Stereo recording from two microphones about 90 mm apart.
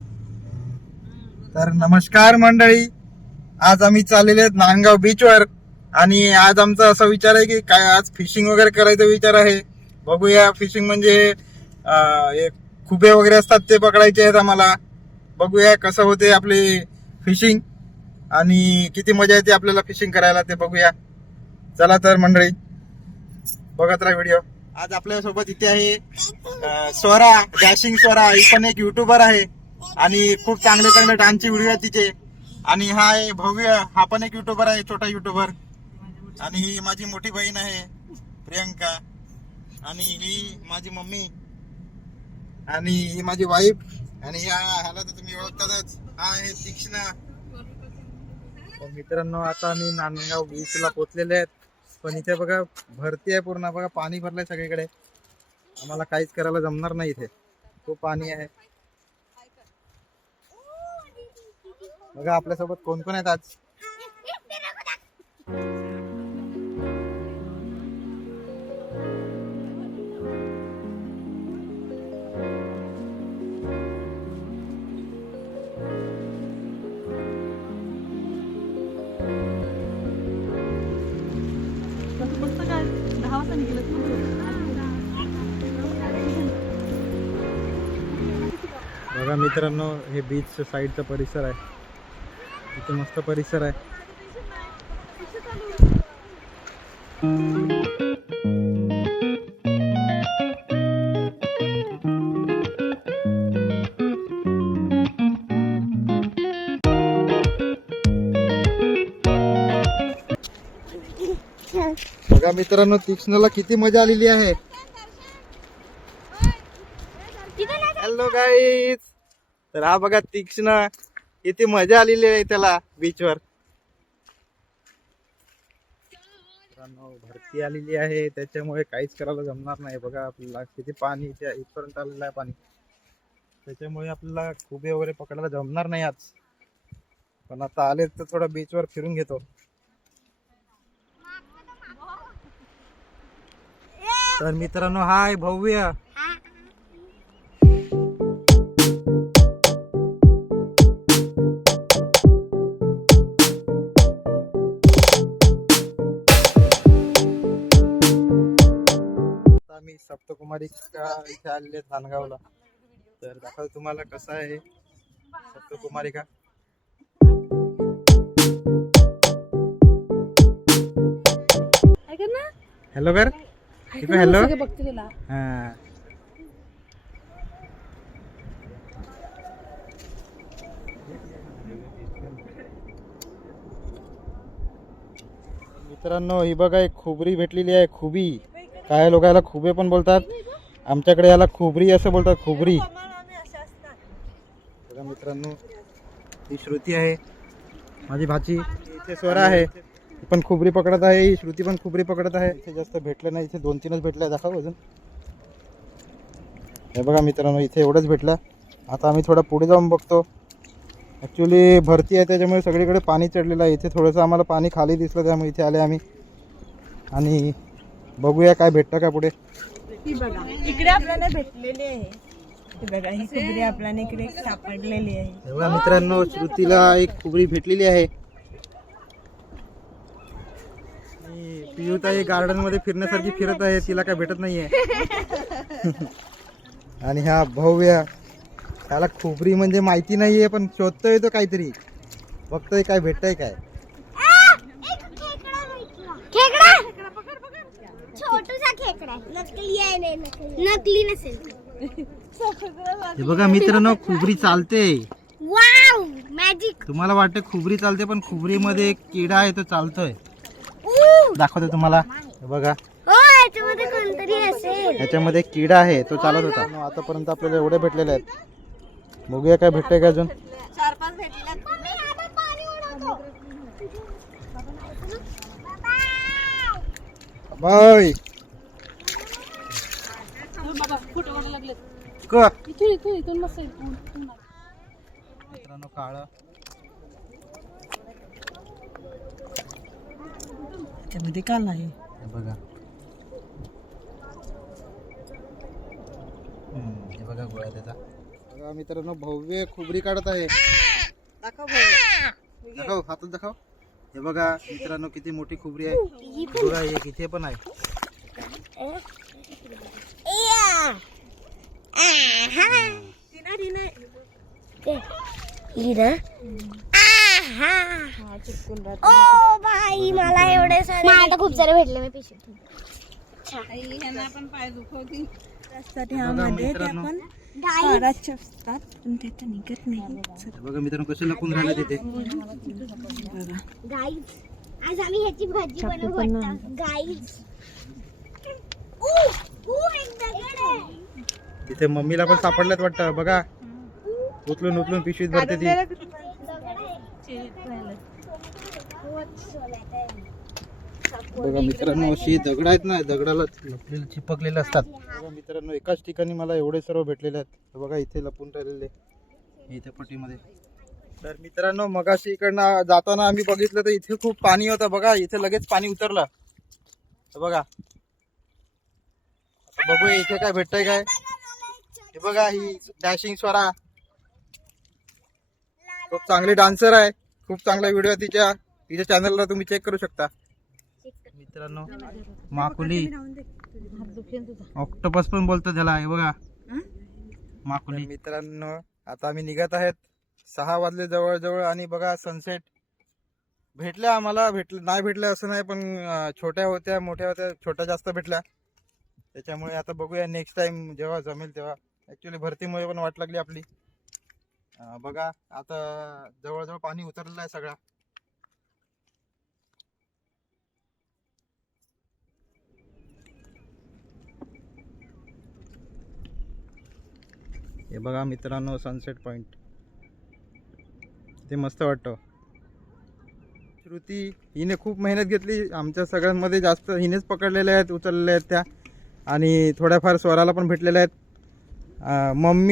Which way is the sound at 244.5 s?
40° left (ahead or behind).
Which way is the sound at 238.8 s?
40° right (ahead or behind).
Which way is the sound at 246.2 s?
10° right (ahead or behind).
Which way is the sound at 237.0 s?
40° right (ahead or behind).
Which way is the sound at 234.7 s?
10° left (ahead or behind).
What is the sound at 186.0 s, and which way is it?
Speech, 15° right (ahead or behind).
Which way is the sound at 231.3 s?
20° right (ahead or behind).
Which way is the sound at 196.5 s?
25° right (ahead or behind).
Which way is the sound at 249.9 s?
30° right (ahead or behind).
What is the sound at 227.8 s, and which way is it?
Speech, 50° right (ahead or behind).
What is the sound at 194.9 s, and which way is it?
Speech, 35° right (ahead or behind).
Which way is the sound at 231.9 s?
20° right (ahead or behind).